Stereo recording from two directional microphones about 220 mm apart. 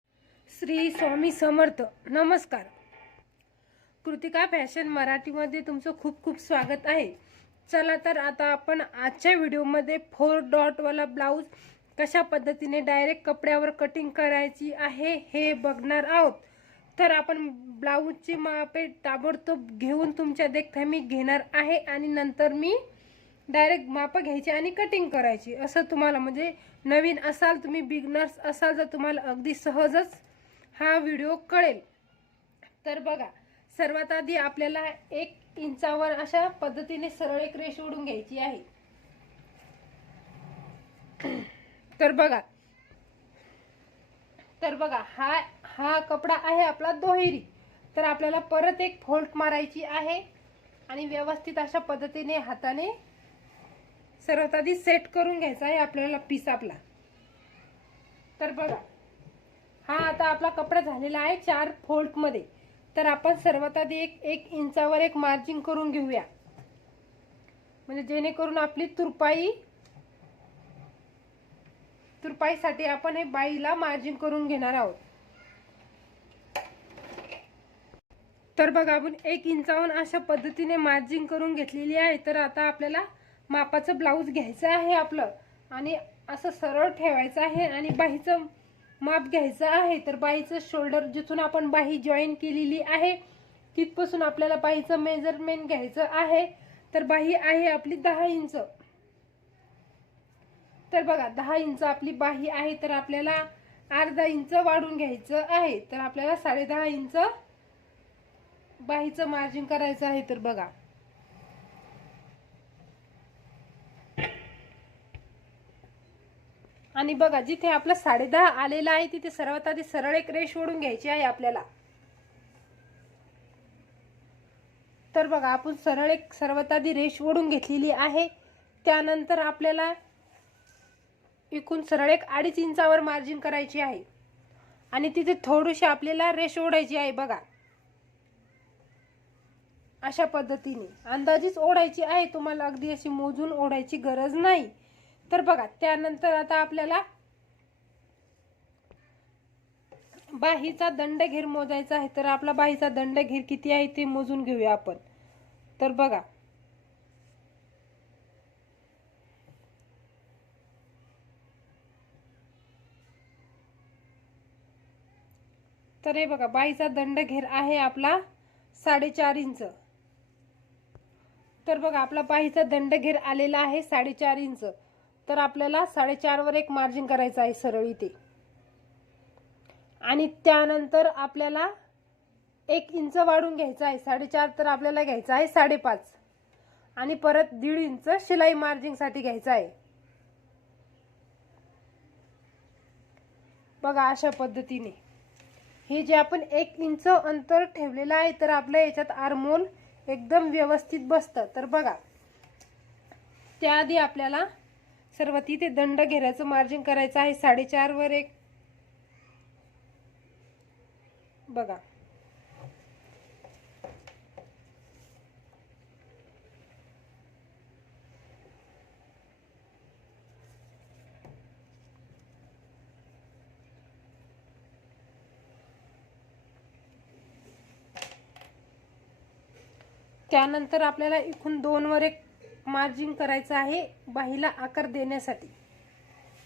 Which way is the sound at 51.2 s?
Centre (ahead or behind).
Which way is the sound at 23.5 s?
35° left (ahead or behind).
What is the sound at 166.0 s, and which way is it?
A woman's voice, 30° left (ahead or behind).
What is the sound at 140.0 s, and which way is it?
A woman's voice, 5° left (ahead or behind).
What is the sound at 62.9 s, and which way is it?
A woman's voice, 35° left (ahead or behind).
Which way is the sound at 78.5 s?
50° left (ahead or behind).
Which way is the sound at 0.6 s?
40° left (ahead or behind).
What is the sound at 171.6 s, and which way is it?
A woman's voice, 25° left (ahead or behind).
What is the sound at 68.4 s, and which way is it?
Speech, 15° left (ahead or behind).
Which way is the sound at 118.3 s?
5° left (ahead or behind).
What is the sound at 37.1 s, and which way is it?
A woman's voice, 30° left (ahead or behind).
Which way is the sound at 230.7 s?
20° left (ahead or behind).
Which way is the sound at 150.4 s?
25° left (ahead or behind).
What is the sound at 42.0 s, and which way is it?
A woman's voice, 45° left (ahead or behind).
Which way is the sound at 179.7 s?
20° left (ahead or behind).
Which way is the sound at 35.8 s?
5° left (ahead or behind).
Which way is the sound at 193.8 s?
10° left (ahead or behind).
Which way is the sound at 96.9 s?
40° left (ahead or behind).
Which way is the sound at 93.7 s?
20° left (ahead or behind).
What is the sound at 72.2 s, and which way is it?
A woman's voice, centre (ahead or behind).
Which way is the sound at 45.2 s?
10° left (ahead or behind).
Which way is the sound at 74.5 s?
25° left (ahead or behind).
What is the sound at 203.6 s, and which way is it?
A woman's voice, 20° left (ahead or behind).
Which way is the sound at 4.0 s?
45° left (ahead or behind).